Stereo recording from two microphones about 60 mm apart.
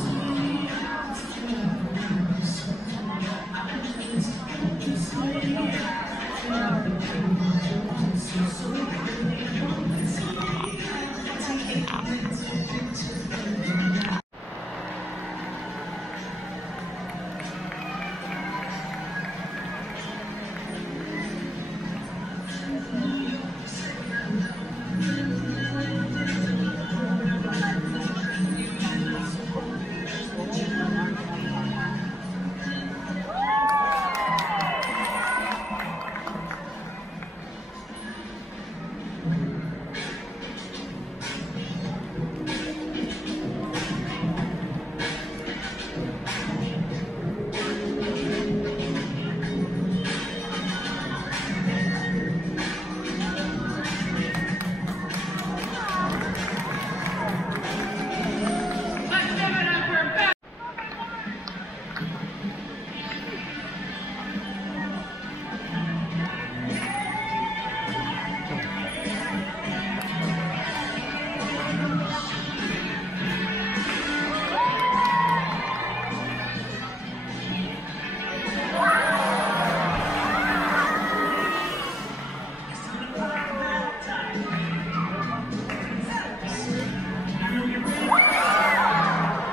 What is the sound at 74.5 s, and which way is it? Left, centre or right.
Music, centre.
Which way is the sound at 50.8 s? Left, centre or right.
Centre.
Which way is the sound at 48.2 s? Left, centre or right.
Centre.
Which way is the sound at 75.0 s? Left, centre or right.
Centre.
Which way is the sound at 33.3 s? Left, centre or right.
Right.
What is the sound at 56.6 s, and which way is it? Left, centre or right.
Run, right.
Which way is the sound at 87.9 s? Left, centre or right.
Centre.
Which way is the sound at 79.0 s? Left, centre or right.
Centre.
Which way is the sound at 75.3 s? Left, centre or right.
Right.